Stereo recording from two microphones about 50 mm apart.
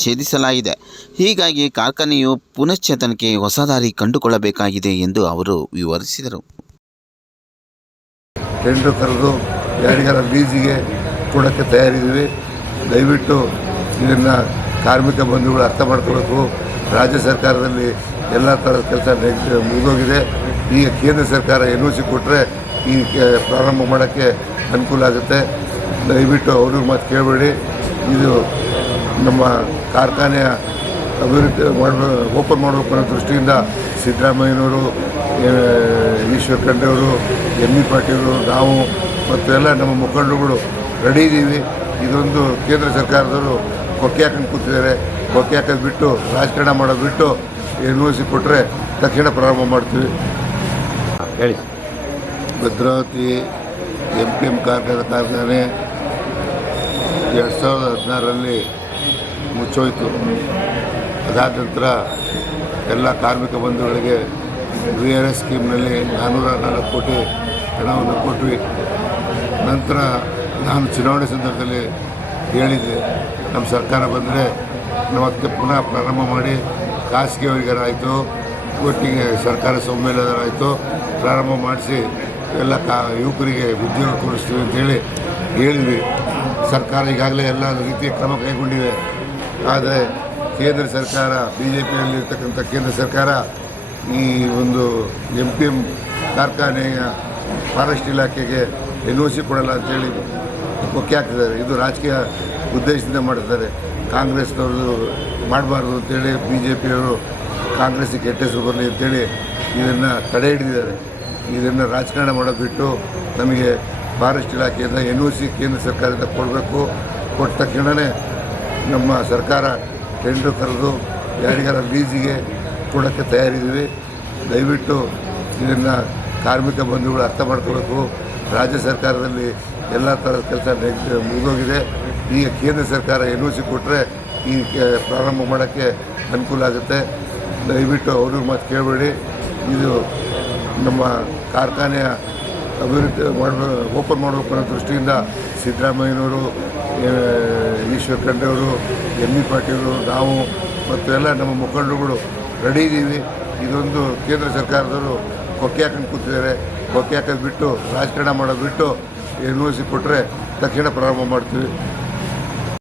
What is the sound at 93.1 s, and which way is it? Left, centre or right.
Speech, left.